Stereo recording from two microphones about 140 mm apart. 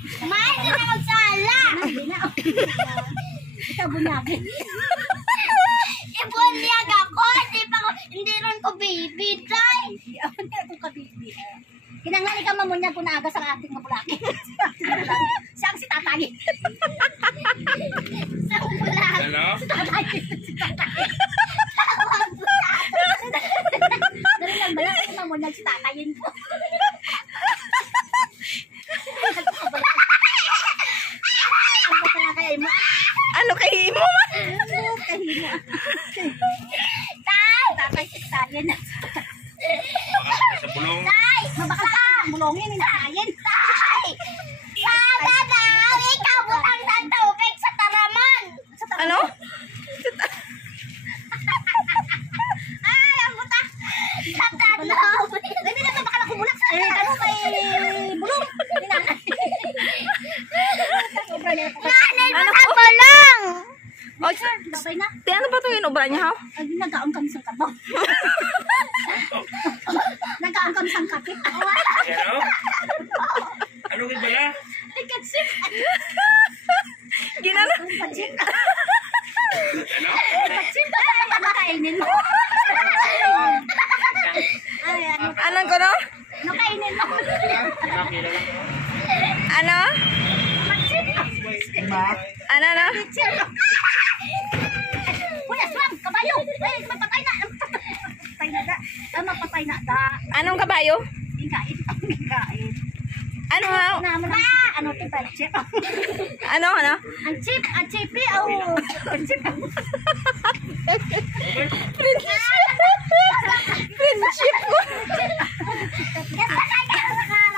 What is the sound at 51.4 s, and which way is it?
Fowl, 5° right (ahead or behind).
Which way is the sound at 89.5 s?
Centre (ahead or behind).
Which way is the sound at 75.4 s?
10° left (ahead or behind).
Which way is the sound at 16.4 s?
10° right (ahead or behind).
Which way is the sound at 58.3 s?
10° right (ahead or behind).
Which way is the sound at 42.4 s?
15° right (ahead or behind).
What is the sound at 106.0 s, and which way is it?
Speech, centre (ahead or behind).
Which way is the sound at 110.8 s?
30° right (ahead or behind).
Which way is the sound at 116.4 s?
10° right (ahead or behind).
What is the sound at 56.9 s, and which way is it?
Children playing, centre (ahead or behind).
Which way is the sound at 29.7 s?
10° left (ahead or behind).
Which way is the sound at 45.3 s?
15° right (ahead or behind).